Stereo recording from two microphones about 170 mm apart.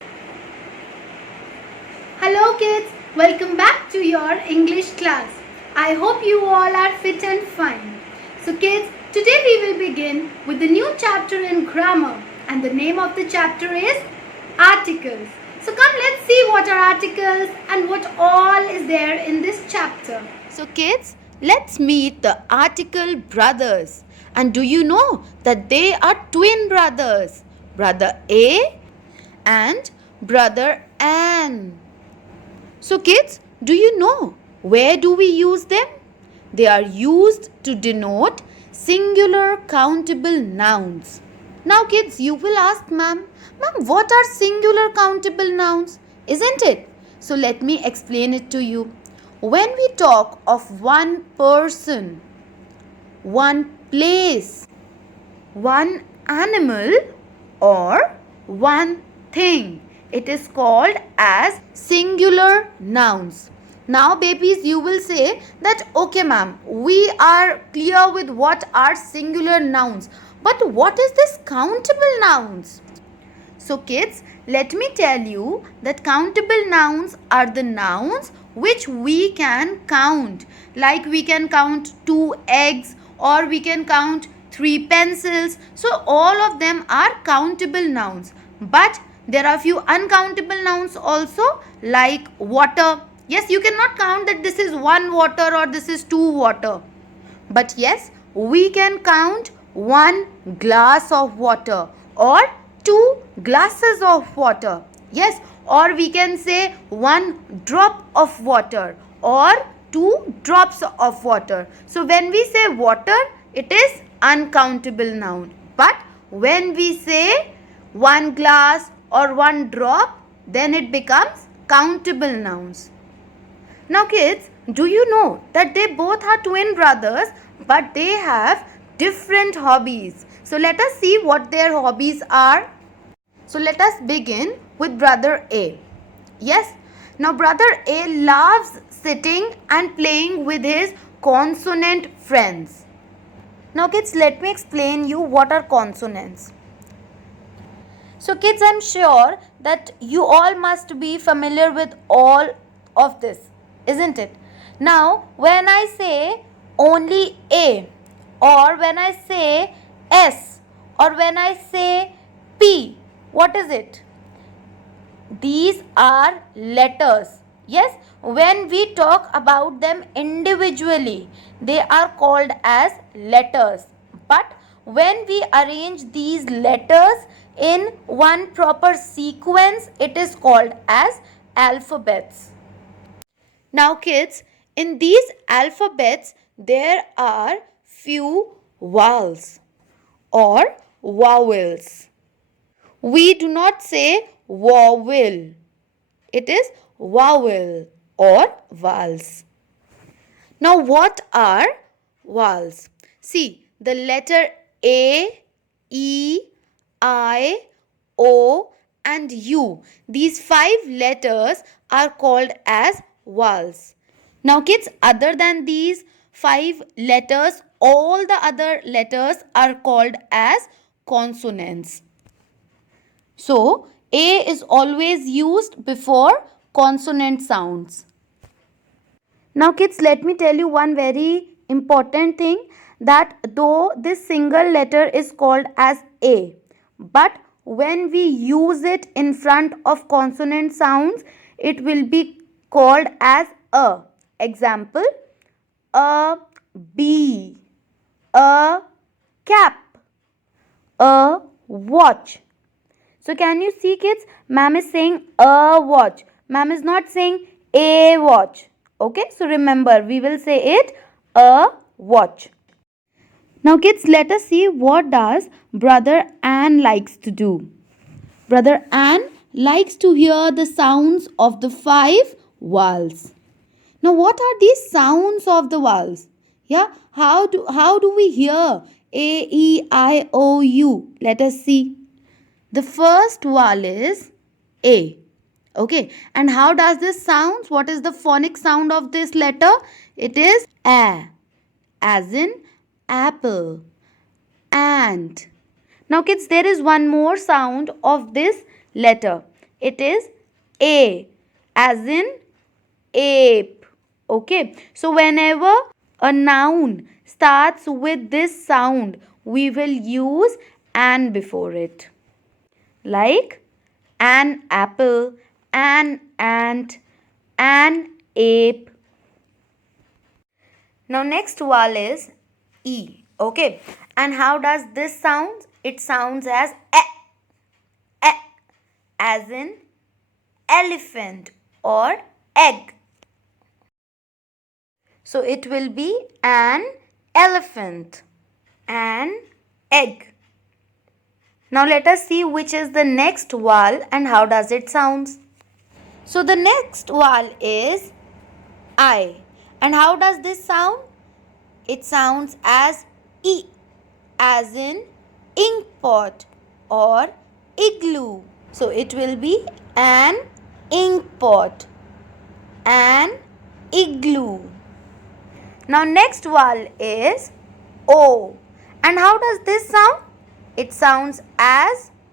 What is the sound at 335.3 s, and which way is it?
A woman's voice, 10° right (ahead or behind).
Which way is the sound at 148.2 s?
30° right (ahead or behind).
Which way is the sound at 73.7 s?
20° right (ahead or behind).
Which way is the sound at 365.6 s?
10° right (ahead or behind).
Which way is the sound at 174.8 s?
35° right (ahead or behind).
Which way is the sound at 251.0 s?
10° right (ahead or behind).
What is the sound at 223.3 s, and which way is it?
A woman's voice, 35° right (ahead or behind).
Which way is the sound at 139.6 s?
15° right (ahead or behind).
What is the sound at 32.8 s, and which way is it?
A woman's voice, 40° right (ahead or behind).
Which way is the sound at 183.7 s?
45° right (ahead or behind).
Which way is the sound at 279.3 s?
35° right (ahead or behind).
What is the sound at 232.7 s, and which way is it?
A woman's voice, 15° right (ahead or behind).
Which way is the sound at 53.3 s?
25° right (ahead or behind).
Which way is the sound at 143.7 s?
20° right (ahead or behind).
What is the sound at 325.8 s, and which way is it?
A woman's voice, 10° right (ahead or behind).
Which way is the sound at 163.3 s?
35° right (ahead or behind).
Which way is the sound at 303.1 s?
Centre (ahead or behind).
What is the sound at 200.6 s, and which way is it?
A woman's voice, 40° right (ahead or behind).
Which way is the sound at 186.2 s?
35° right (ahead or behind).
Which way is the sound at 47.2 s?
30° right (ahead or behind).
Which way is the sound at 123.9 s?
10° right (ahead or behind).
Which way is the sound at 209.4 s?
45° right (ahead or behind).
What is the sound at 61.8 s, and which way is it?
A woman's voice, 25° right (ahead or behind).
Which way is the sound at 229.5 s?
15° right (ahead or behind).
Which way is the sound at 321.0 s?
10° right (ahead or behind).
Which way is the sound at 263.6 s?
10° right (ahead or behind).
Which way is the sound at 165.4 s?
30° right (ahead or behind).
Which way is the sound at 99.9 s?
15° right (ahead or behind).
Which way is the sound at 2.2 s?
5° right (ahead or behind).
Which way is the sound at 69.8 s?
25° right (ahead or behind).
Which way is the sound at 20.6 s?
50° right (ahead or behind).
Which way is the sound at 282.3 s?
20° right (ahead or behind).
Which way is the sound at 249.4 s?
15° right (ahead or behind).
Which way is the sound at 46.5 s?
30° right (ahead or behind).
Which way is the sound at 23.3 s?
45° right (ahead or behind).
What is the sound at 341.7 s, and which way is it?
A woman's voice, 15° right (ahead or behind).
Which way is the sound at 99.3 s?
5° right (ahead or behind).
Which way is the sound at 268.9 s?
30° right (ahead or behind).